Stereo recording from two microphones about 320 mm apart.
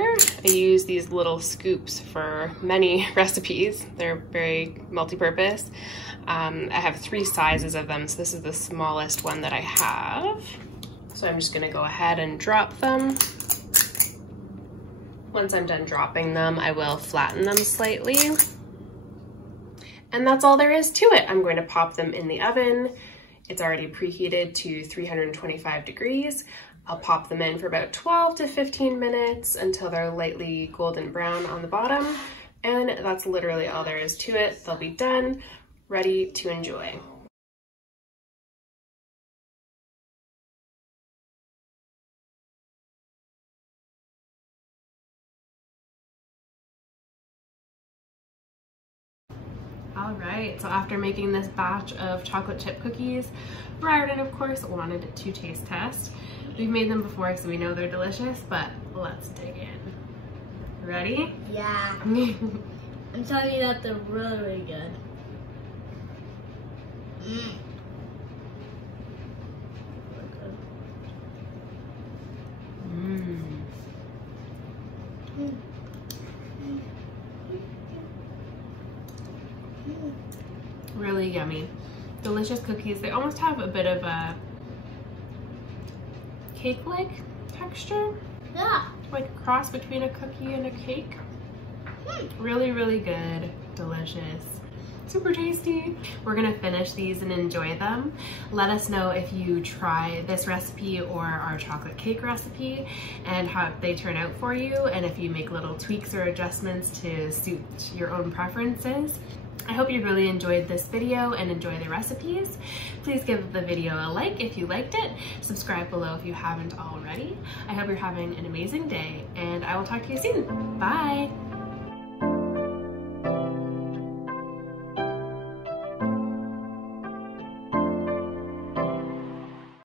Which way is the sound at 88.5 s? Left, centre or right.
Centre.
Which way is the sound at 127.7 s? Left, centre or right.
Centre.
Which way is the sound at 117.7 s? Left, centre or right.
Centre.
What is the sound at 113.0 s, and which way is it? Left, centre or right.
A woman's voice, centre.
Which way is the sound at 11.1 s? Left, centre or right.
Centre.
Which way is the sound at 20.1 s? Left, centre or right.
Centre.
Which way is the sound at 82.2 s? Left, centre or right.
Centre.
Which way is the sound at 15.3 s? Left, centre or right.
Centre.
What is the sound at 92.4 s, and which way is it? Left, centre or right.
A woman's voice, centre.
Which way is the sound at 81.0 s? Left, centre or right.
Centre.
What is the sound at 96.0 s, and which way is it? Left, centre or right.
A woman's voice, centre.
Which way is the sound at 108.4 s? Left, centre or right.
Centre.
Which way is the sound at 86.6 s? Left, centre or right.
Centre.